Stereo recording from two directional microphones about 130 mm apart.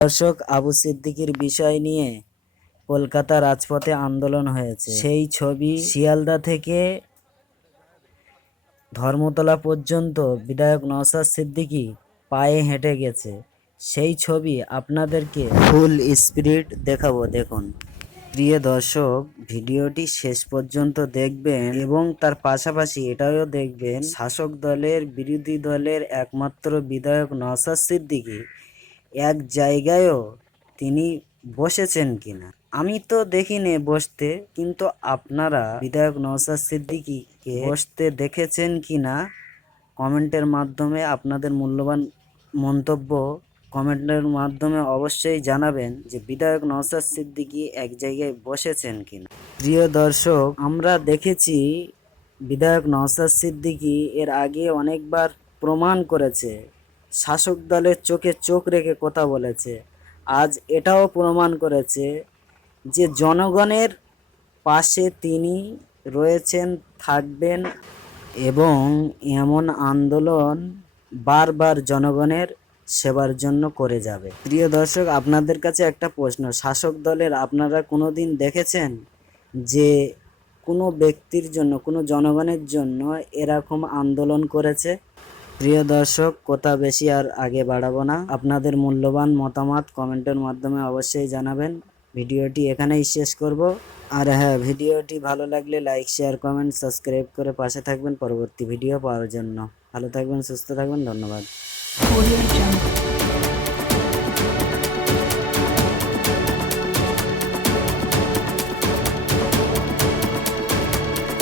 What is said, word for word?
দর্শক, আবু সিদ্দিকীর বিষয় নিয়ে কলকাতা রাজপথে আন্দোলন হয়েছে। সেই ছবি শিয়ালদা থেকে ধর্মতলা পর্যন্ত বিধায়ক নওশাদ সিদ্দিকী পায়ে হেঁটে গেছে। সেই ছবি আপনাদেরকে ফুল স্পিড দেখাবো, দেখুন। প্রিয় দর্শক, ভিডিওটি শেষ পর্যন্ত দেখবেন এবং তার পাশাপাশি এটাও দেখবেন শাসক দলের বিরোধী দলের একমাত্র বিধায়ক নওশাদ সিদ্দিকী এক জায়গায়ও তিনি বসেছেন কিনা। আমি তো দেখিনি বসতে, কিন্তু আপনারা বিধায়ক নওশাদ সিদ্দিকীকে বসতে দেখেছেন কিনা কমেন্টের মাধ্যমে আপনাদের মূল্যবান মন্তব্য কমেন্টের মাধ্যমে অবশ্যই জানাবেন যে বিধায়ক নওশাদ সিদ্দিকী এক জায়গায় বসেছেন কিনা। প্রিয় দর্শক, আমরা দেখেছি বিধায়ক নওশাদ সিদ্দিকী এর আগে অনেকবার প্রমাণ করেছে, শাসক দলের চোখে চোখ রেখে কথা বলেছে। আজ এটাও প্রমাণ করেছে যে জনগণের পাশে তিনি রয়েছেন, থাকবেন এবং এমন আন্দোলন বারবার জনগণের সেবার জন্য করে যাবে। প্রিয় দর্শক, আপনাদের কাছে একটা প্রশ্ন, শাসক দলের আপনারা কোনো দিন দেখেছেন যে কোনো ব্যক্তির জন্য, কোনো জনগণের জন্য এরকম আন্দোলন করেছে? প্রিয় দর্শক, কথা বেশি আর আগে বাড়াবো না, আপনাদের মূল্যবান মতামত কমেন্টের মাধ্যমে অবশ্যই জানাবেন। ভিডিওটি এখানেই শেষ করব। আর হ্যাঁ, ভিডিওটি ভালো লাগলে লাইক, শেয়ার, কমেন্ট, সাবস্ক্রাইব করে পাশে থাকবেন পরবর্তী ভিডিও পাওয়ার জন্য। ভালো থাকবেন, সুস্থ থাকবেন, ধন্যবাদ।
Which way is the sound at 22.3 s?
25° left (ahead or behind).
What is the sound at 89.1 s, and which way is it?
Speech, 25° left (ahead or behind).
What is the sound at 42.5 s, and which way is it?
Speech, 10° left (ahead or behind).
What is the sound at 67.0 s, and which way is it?
Speech, 30° left (ahead or behind).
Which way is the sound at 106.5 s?
Centre (ahead or behind).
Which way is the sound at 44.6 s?
15° left (ahead or behind).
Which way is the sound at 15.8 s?
55° left (ahead or behind).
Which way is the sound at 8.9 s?
25° left (ahead or behind).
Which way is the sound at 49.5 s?
30° left (ahead or behind).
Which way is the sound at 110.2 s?
Centre (ahead or behind).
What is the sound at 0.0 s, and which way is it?
Speech, 40° left (ahead or behind).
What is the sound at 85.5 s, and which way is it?
Speech, 35° left (ahead or behind).